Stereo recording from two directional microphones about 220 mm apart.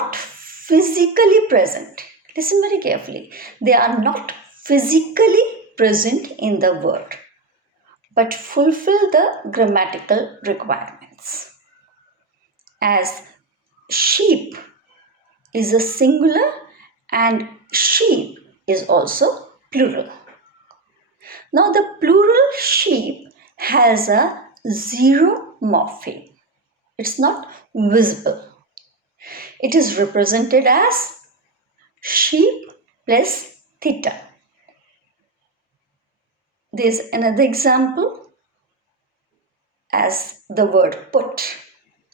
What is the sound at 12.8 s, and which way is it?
Speech, 45° right (ahead or behind).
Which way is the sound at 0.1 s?
40° right (ahead or behind).